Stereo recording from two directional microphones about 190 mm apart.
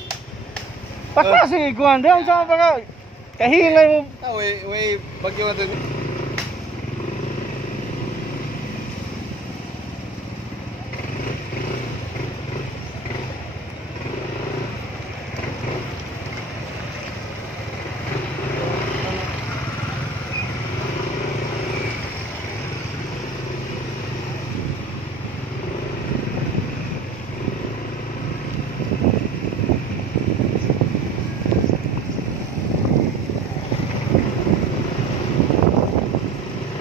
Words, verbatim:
Baka sige kuan daw sa baka kahingay mo. Ah, way way bagyo ato.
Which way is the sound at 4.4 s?
20° right (ahead or behind).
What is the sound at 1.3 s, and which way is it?
Speech, centre (ahead or behind).